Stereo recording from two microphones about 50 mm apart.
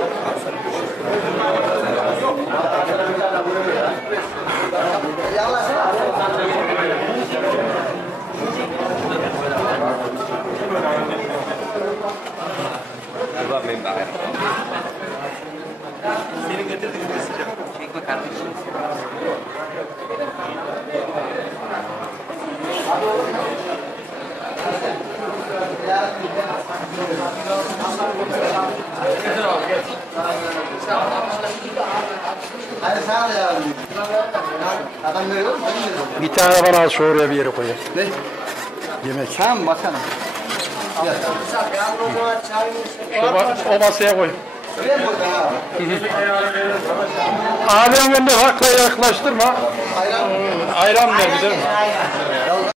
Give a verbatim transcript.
Senin getirdiğin de sıcak. Çekme kardeşim. Bir tane bana al, şu oraya bir yere koyayım. Ne? Yemek. Tamam bakalım. O masaya koy. Abim beni farklı yaklaştırma. Ayran, ayran verdi değil mi?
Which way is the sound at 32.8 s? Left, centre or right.
Right.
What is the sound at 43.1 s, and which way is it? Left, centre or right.
Speech, centre.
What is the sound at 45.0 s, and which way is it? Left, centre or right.
Speech, right.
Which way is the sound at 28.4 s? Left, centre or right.
Right.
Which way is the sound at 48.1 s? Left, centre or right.
Centre.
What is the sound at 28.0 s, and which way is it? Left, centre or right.
Speech, right.